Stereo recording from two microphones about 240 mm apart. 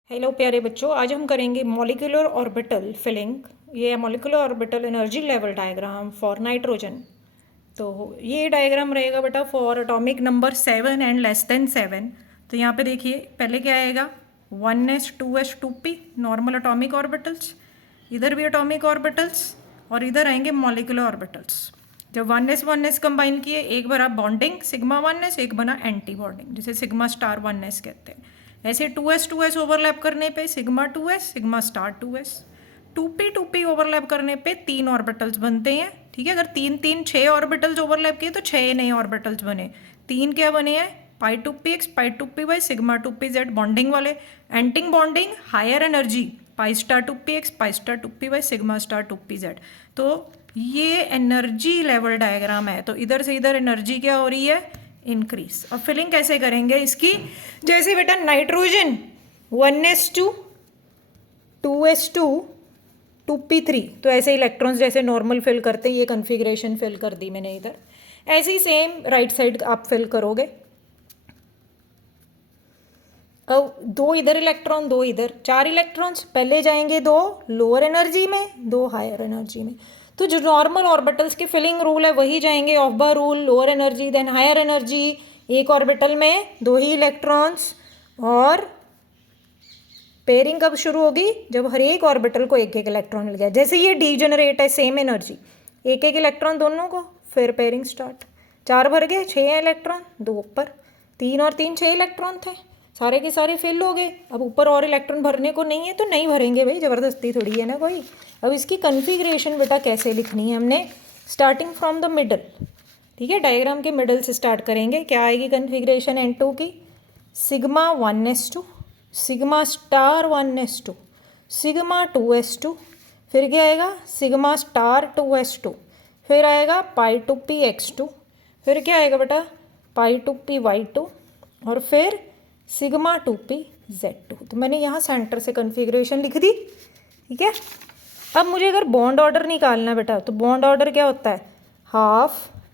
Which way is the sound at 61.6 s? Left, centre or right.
Centre.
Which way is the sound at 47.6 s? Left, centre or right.
Left.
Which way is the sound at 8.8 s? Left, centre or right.
Left.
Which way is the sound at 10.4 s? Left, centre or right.
Left.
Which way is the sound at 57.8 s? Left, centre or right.
Left.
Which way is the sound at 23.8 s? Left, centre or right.
Left.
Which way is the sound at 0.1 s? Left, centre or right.
Left.